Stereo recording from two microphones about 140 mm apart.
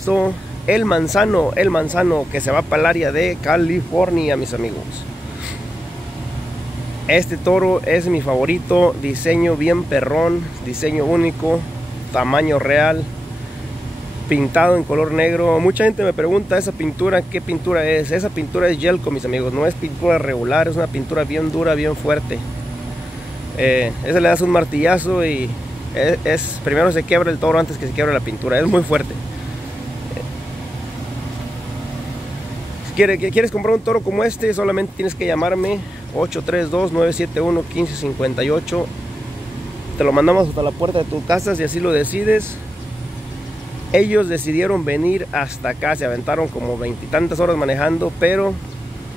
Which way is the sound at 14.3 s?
10° right (ahead or behind).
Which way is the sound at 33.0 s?
5° right (ahead or behind).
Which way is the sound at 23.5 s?
5° right (ahead or behind).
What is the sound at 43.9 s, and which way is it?
Speech, 10° right (ahead or behind).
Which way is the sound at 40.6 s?
35° right (ahead or behind).